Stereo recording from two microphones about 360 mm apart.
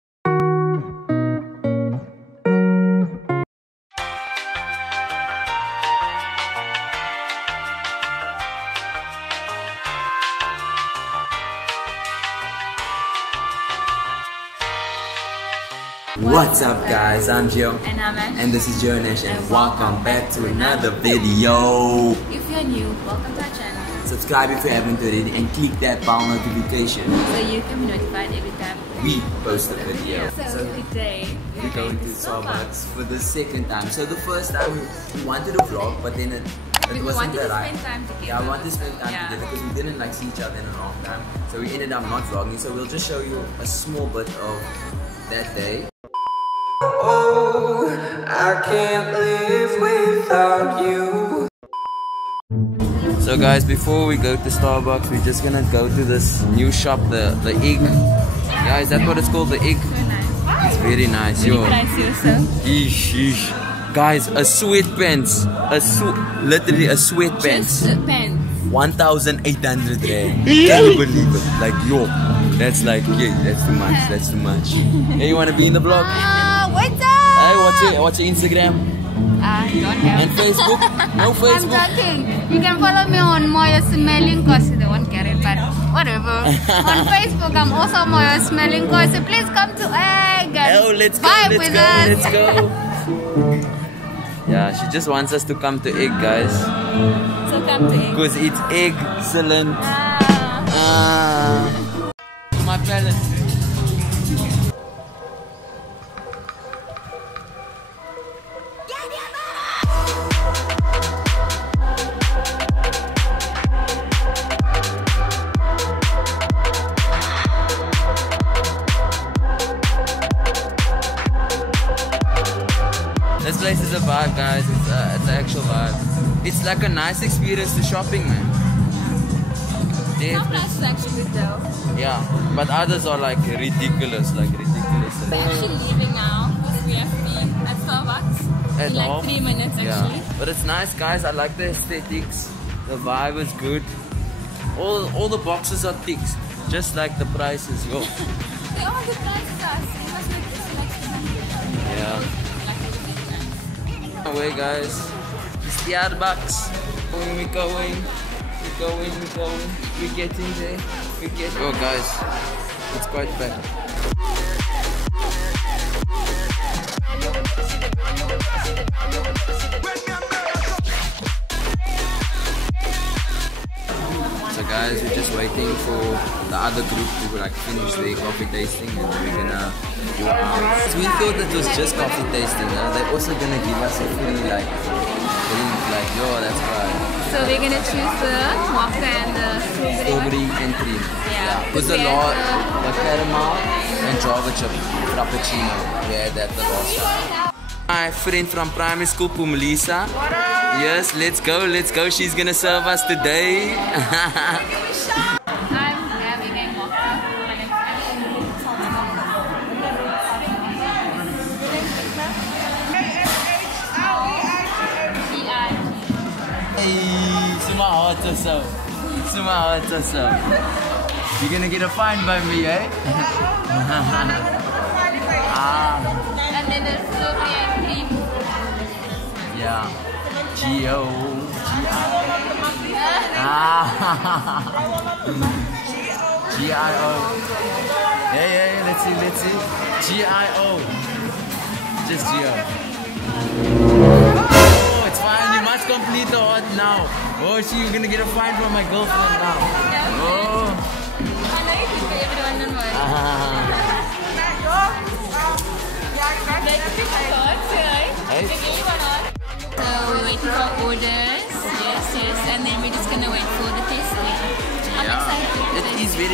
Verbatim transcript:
What's up guys, I'm Gio and I'm Ash and this is Jonesh and, and welcome back to another video. If you're new, welcome to our channel. Subscribe if you haven't already and click that bell notification so you can be notified every time we post a video. So, so today we're, we're going to Starbucks for the second time. So the first time we wanted to vlog, but then it, it we wasn't that right. Yeah, I wanted to spend time yeah. together because we didn't like see each other in a long time. So we ended up not vlogging. So we'll just show you a small bit of that day. Oh, I can't live without you. So guys, before we go to Starbucks, we're just gonna go to this new shop, the the egg. Yeah, is that what it's called? The egg? It's very nice. Yo. Eesh, eesh. Guys, a sweatpants. A sw literally a sweatpants. Just pants. one thousand eight hundred rand. Can you believe it? Like, yo. That's like, yeah, that's too much. That's too much. Hey, you wanna be in the vlog? What's up? Hey, what's your, what's your Instagram? I uh, don't have. And Facebook? No Facebook? I'm joking. You can follow me on Moya Smelling Cause the one carrot, but whatever. On Facebook, I'm also Moya Smelling Cause. So please come to Egg and oh, let's go, vibe let's with go, us. Let's go. Yeah, she just wants us to come to Egg, guys. So come to Egg. Because it's excellent. Ah. Ah. My palette. This place is a vibe, guys. It's, uh, it's an actual vibe. It's like a nice experience to shopping, man. Some places is actually good though. Yeah, but others are like ridiculous, like ridiculous. We're actually leaving now because we have to be at Starbucks at in like home. three minutes actually. Yeah. But it's nice, guys. I like the aesthetics. The vibe is good. All all the boxes are ticks, just like the prices. Yo. They all the prices are. It was like this selection. Yeah. Away, guys. It's the Starbucks. Going, we're going, we're going, we're going. We're getting there. We're getting. Oh, guys, it's quite bad. So, guys, we're just waiting for the other group to like finish their coffee tasting, and we're gonna do ours. So we thought that it was just coffee tasting. Now they're also gonna give us a free like drink, like yo, that's right. So we're gonna choose the mocha and the strawberry, strawberry and cream. Yeah. Because yeah. the lot, the caramel and java chip frappuccino. We had that the last time. My friend from primary school, Pumelisa. Yes, let's go, let's go. She's gonna serve us today. So, so, so. You're gonna get a fine by me, eh? Ah. And then there's strawberry and cream. Yeah. G O G I. Ah. G I O. Yeah, yeah, yeah. Let's see, let's see. G I O. Just G O. Oh, it's fine. You must complete the what now. Oh, she, you're gonna get a fine from my girlfriend now. Oh. I know you can pay everyone on one. Ah. So we're waiting for orders. Yes, yes. And then we're just gonna wait for the tasting. I'm yeah. excited. It is very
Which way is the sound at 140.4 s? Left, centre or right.
Centre.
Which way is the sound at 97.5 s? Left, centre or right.
Centre.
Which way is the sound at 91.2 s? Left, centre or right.
Centre.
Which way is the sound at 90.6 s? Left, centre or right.
Centre.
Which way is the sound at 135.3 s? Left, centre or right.
Centre.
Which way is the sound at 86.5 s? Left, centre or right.
Centre.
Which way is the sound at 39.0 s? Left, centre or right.
Centre.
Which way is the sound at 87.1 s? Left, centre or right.
Centre.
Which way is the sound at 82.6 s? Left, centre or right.
Centre.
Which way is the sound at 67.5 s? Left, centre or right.
Centre.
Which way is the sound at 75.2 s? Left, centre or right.
Centre.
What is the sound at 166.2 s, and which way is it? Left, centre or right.
Music, centre.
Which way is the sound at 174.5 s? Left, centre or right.
Centre.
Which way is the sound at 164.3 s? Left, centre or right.
Centre.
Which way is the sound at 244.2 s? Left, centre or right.
Centre.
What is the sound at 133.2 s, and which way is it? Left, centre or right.
Speech, centre.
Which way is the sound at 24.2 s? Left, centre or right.
Centre.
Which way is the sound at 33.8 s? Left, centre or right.
Centre.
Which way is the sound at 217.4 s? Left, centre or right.
Left.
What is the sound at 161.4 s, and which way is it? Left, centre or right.
Speech, centre.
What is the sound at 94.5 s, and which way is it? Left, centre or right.
Speech, centre.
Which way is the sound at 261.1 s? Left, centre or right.
Centre.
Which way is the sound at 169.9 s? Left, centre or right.
Centre.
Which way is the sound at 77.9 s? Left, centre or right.
Centre.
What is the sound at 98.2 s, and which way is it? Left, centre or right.
Speech, centre.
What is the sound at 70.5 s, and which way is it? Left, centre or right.
Music, centre.